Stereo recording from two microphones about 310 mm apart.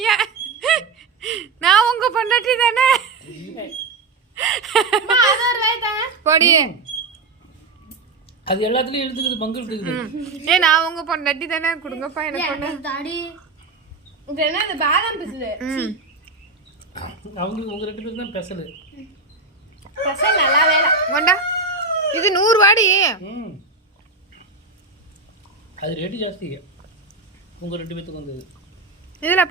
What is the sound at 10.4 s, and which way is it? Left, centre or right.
A woman's voice, centre.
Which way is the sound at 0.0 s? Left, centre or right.
Centre.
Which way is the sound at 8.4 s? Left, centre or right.
Centre.